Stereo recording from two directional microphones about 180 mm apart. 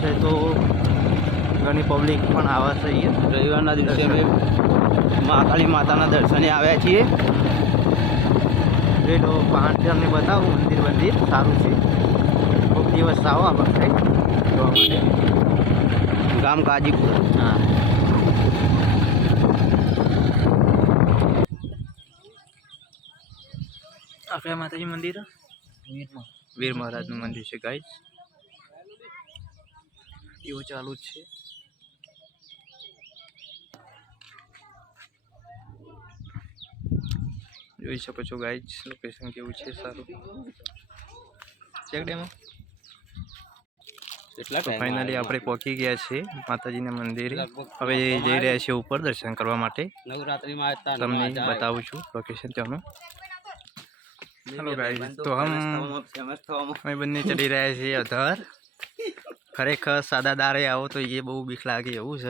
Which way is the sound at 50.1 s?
65° left (ahead or behind).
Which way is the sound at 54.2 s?
15° right (ahead or behind).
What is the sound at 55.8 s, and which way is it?
Speech, 25° right (ahead or behind).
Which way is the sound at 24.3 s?
15° left (ahead or behind).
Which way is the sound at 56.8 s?
10° left (ahead or behind).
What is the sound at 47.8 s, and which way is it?
Speech, 5° left (ahead or behind).